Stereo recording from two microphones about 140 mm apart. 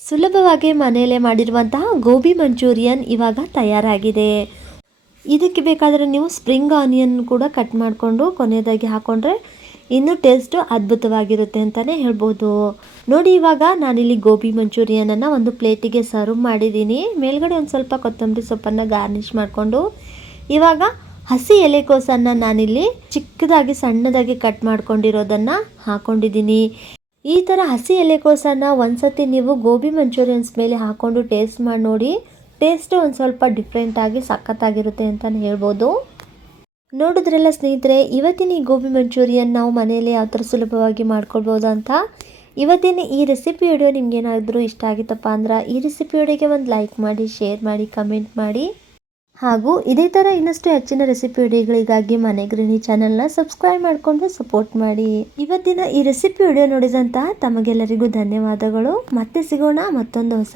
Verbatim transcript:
ಸುಲಭವಾಗಿ ಮನೆಯಲ್ಲೇ ಮಾಡಿರುವಂತಹ ಗೋಬಿ ಮಂಚೂರಿಯನ್ ಇವಾಗ ತಯಾರಾಗಿದೆ. ಇದಕ್ಕೆ ಬೇಕಾದರೆ ನೀವು ಸ್ಪ್ರಿಂಗ್ ಆನಿಯನ್ ಕೂಡ ಕಟ್ ಮಾಡಿಕೊಂಡು ಕೊನೆಯದಾಗಿ ಹಾಕ್ಕೊಂಡ್ರೆ ಇನ್ನೂ ಟೇಸ್ಟು ಅದ್ಭುತವಾಗಿರುತ್ತೆ ಅಂತಲೇ ಹೇಳ್ಬೋದು. ನೋಡಿ, ಇವಾಗ ನಾನಿಲ್ಲಿ ಗೋಬಿ ಮಂಚೂರಿಯನನ್ನು ಒಂದು ಪ್ಲೇಟಿಗೆ ಸರ್ವ್ ಮಾಡಿದ್ದೀನಿ. ಮೇಲ್ಗಡೆ ಒಂದು ಸ್ವಲ್ಪ ಕೊತ್ತಂಬರಿ ಸೊಪ್ಪನ್ನು ಗಾರ್ನಿಷ್ ಮಾಡಿಕೊಂಡು ಇವಾಗ ಹಸಿ ಎಲೆಕೋಸನ್ನು ನಾನಿಲ್ಲಿ ಚಿಕ್ಕದಾಗಿ ಸಣ್ಣದಾಗಿ ಕಟ್ ಮಾಡ್ಕೊಂಡಿರೋದನ್ನು ಹಾಕ್ಕೊಂಡಿದ್ದೀನಿ. ಈ ಥರ ಹಸಿ ಎಲೆಕೋಸನ್ನು ಒಂದ್ಸತಿ ನೀವು ಗೋಬಿ ಮಂಚೂರಿಯನ್ಸ್ ಮೇಲೆ ಹಾಕ್ಕೊಂಡು ಟೇಸ್ಟ್ ಮಾಡಿ ನೋಡಿ. ಟೇಸ್ಟು ಒಂದು ಸ್ವಲ್ಪ ಡಿಫ್ರೆಂಟಾಗಿ ಸಖತ್ತಾಗಿರುತ್ತೆ ಅಂತಲೇ ಹೇಳ್ಬೋದು. ನೋಡಿದ್ರಲ್ಲ ಸ್ನೇಹಿತರೆ, ಇವತ್ತಿನ ಈ ಗೋಬಿ ಮಂಚೂರಿಯನ್ ನಾವು ಮನೆಯಲ್ಲೇ ಯಾವ ಥರ ಸುಲಭವಾಗಿ ಮಾಡ್ಕೊಳ್ಬೋದು ಅಂತ. ಇವತ್ತಿನ ಈ ರೆಸಿಪಿ ವಿಡಿಯೋ ನಿಮ್ಗೇನಾದರೂ ಇಷ್ಟ ಆಗಿತ್ತಪ್ಪ ಅಂದ್ರೆ ಈ ರೆಸಿಪಿ ವಿಡಿಯೋಗೆ ಒಂದು ಲೈಕ್ ಮಾಡಿ, ಶೇರ್ ಮಾಡಿ, ಕಮೆಂಟ್ ಮಾಡಿ. ಹಾಗೂ ಇದೇ ಥರ ಇನ್ನಷ್ಟು ಹೆಚ್ಚಿನ ರೆಸಿಪಿ ವಿಡಿಯೋಗಳಿಗಾಗಿ ಮನೆ ಗೃಹಿಣಿ ಚಾನಲ್ನ ಸಬ್ಸ್ಕ್ರೈಬ್ ಮಾಡಿಕೊಂಡು ಸಪೋರ್ಟ್ ಮಾಡಿ. ಇವತ್ತಿನ ಈ ರೆಸಿಪಿ ವಿಡಿಯೋ ನೋಡಿದಂತಹ ತಮಗೆಲ್ಲರಿಗೂ ಧನ್ಯವಾದಗಳು. ಮತ್ತೆ ಸಿಗೋಣ ಮತ್ತೊಂದು ಹೊಸ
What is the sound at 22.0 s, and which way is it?
Speech, 25° right (ahead or behind).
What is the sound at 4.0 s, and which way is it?
Speech, 35° left (ahead or behind).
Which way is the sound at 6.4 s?
35° left (ahead or behind).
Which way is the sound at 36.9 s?
15° right (ahead or behind).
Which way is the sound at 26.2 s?
40° left (ahead or behind).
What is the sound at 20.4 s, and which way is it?
A woman's voice, 45° left (ahead or behind).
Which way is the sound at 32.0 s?
15° right (ahead or behind).